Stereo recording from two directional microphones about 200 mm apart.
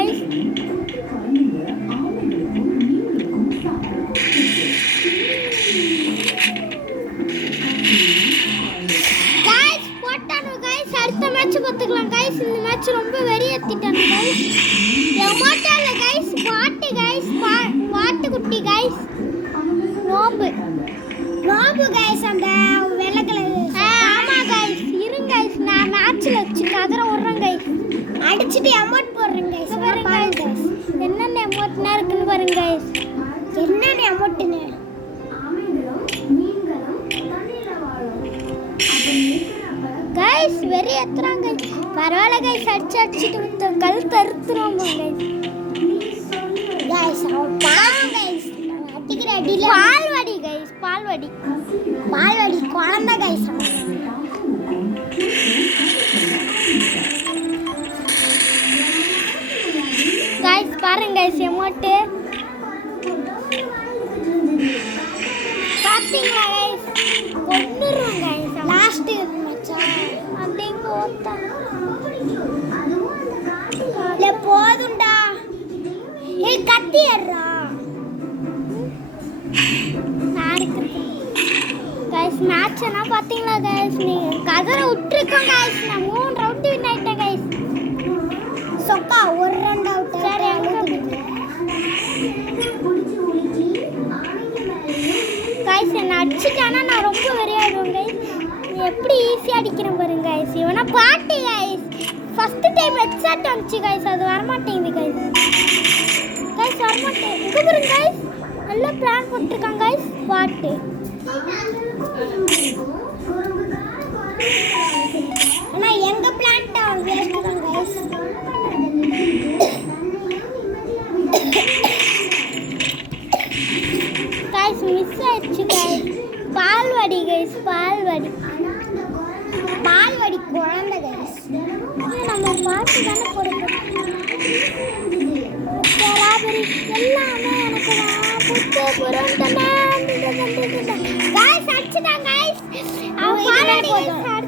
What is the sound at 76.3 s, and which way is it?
Children playing, 25° right (ahead or behind).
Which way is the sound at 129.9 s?
25° right (ahead or behind).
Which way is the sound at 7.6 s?
20° left (ahead or behind).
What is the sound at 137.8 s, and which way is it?
Speech, 15° left (ahead or behind).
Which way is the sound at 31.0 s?
15° right (ahead or behind).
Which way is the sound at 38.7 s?
40° right (ahead or behind).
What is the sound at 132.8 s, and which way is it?
A child's voice, 15° left (ahead or behind).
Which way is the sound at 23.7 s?
5° right (ahead or behind).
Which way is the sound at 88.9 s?
20° right (ahead or behind).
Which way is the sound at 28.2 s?
30° right (ahead or behind).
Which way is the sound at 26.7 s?
10° right (ahead or behind).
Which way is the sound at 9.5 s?
Centre (ahead or behind).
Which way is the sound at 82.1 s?
5° right (ahead or behind).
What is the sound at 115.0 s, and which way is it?
Speech, 15° left (ahead or behind).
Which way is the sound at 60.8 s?
5° left (ahead or behind).